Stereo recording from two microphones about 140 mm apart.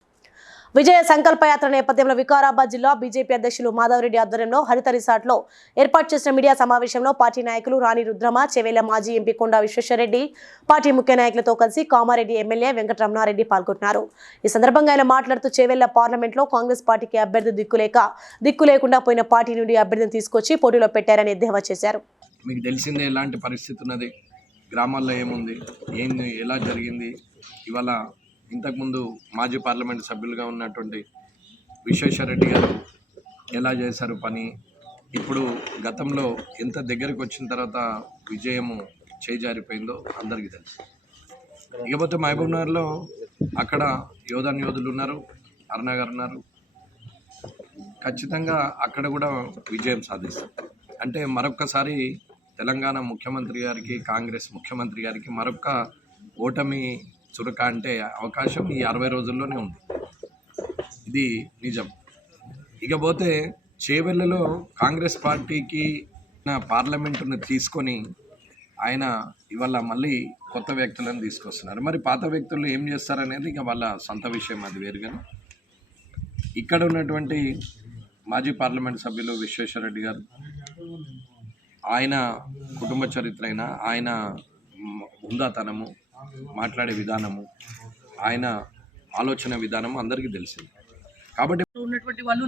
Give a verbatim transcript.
విజయ సంకల్ప యాత్ర నేపథ్యంలో వికారాబాద్ జిల్లా బీజేపీ అధ్యక్షులు మాధవరెడ్డి ఆధ్వర్యంలో హరిత రిసార్ట్ లో ఏర్పాటు చేసిన మీడియా సమావేశంలో పార్టీ నాయకులు రాణి రుద్రమ, చెవేల మాజీ ఎంపీ కొండా విశ్వేశ్వరరెడ్డి, పార్టీ ముఖ్య నాయకులతో కలిసి కామారెడ్డి ఎమ్మెల్యే వెంకటరమణారెడ్డి పాల్గొన్నారు. ఈ సందర్భంగా ఆయన మాట్లాడుతూ చెవేల పార్లమెంట్ లో కాంగ్రెస్ పార్టీకి అభ్యర్థి దిక్కులేక దిక్కు లేకుండా పోయిన పార్టీ నుండి అభ్యర్థిని తీసుకొచ్చి పోటీలో పెట్టారని ఎద్దేవా చేశారు. మీకు తెలిసిందే ఎలాంటి పరిస్థితి ఉన్నది, గ్రామాల్లో ఏముంది, ఏంది, ఎలా జరిగింది. ఇవాళ ఇంతకుముందు మాజీ పార్లమెంట్ సభ్యులుగా ఉన్నటువంటి విశ్వేశ్వరరెడ్డి గారు ఎలా చేశారు పని, ఇప్పుడు గతంలో ఎంత దగ్గరికి వచ్చిన తర్వాత విజయము చేజారిపోయిందో అందరికీ తెలుసు. ఇకపోతే మహబూబ్నగర్లో అక్కడ యోధన్ యోధులు ఉన్నారు, అరుణ గారు ఉన్నారు, ఖచ్చితంగా అక్కడ కూడా విజయం సాధిస్తారు. అంటే మరొక్కసారి తెలంగాణ ముఖ్యమంత్రి గారికి, కాంగ్రెస్ ముఖ్యమంత్రి గారికి మరొక్క ఓటమి చురక అంటే అవకాశం ఈ అరవై రోజుల్లోనే ఉంది. ఇది నిజం. ఇకపోతే చేవెళ్లలో కాంగ్రెస్ పార్టీకి నా పార్లమెంటును తీసుకొని ఆయన ఇవాళ మళ్ళీ కొత్త వ్యక్తులను తీసుకొస్తున్నారు. మరి పాత వ్యక్తులు ఏం చేస్తారనేది ఇక వాళ్ళ సొంత విషయం, అది వేరుగాను. ఇక్కడ ఉన్నటువంటి మాజీ పార్లమెంట్ సభ్యులు విశ్వేశ్వరరెడ్డి గారు, ఆయన కుటుంబ చరిత్ర అయినా, ఆయన ఉందాతనము, మాట్లాడే విధానము, ఆయన ఆలోచన విధానము అందరికీ తెలిసింది. కాబట్టి ఉన్నటువంటి వాళ్ళు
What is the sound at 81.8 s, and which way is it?
Speech, 15° right (ahead or behind).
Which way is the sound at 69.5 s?
20° right (ahead or behind).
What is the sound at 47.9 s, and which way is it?
A man's voice, 20° right (ahead or behind).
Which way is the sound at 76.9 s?
15° right (ahead or behind).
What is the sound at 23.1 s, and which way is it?
A man's voice, 15° right (ahead or behind).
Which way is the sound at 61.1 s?
15° right (ahead or behind).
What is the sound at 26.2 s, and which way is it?
A man's voice, 20° right (ahead or behind).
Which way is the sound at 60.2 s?
20° left (ahead or behind).